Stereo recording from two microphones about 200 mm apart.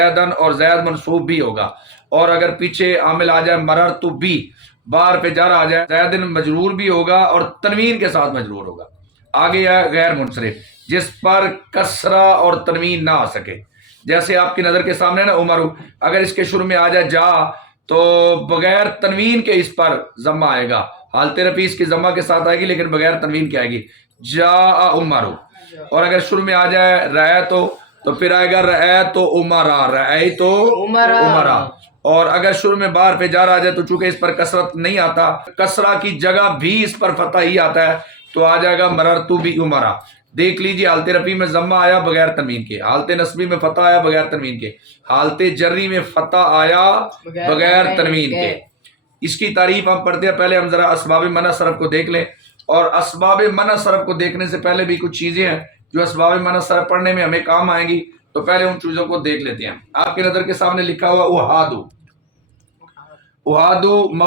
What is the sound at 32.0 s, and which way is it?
A man's voice, 60° right (ahead or behind).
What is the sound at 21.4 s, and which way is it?
A man's voice, 60° right (ahead or behind).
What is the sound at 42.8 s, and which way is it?
A man's voice, 60° right (ahead or behind).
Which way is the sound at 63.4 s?
55° right (ahead or behind).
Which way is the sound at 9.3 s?
60° right (ahead or behind).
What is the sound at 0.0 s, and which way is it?
Speech, 60° right (ahead or behind).